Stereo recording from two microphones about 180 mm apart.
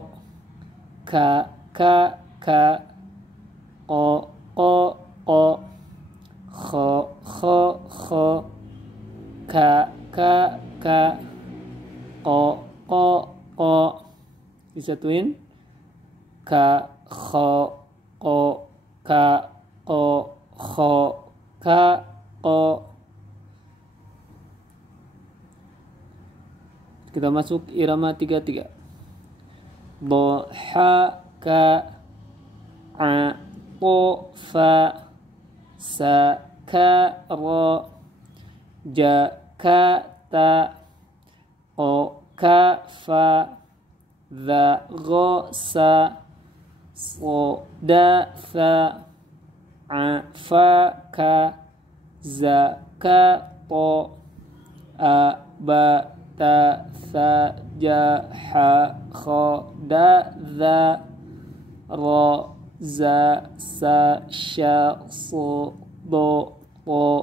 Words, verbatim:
ك ك ك ق ق ق خ خ خ ك ك ك ق ق ق disatuin ك خ ق ك ق خ ك ق. Kita masuk irama tiga tiga. Dhahaka a'tafa sakara jakata qakafa dhaghasa sodatha afaka zakato abata sajaha khodadha roza sa sya so do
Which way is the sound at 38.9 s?
30° right (ahead or behind).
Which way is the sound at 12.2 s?
30° right (ahead or behind).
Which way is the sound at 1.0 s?
25° right (ahead or behind).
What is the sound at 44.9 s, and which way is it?
Speech, 25° right (ahead or behind).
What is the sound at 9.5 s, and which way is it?
Speech, 30° right (ahead or behind).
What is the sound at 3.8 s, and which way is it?
Speech, 25° right (ahead or behind).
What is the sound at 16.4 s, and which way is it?
Speech, 30° right (ahead or behind).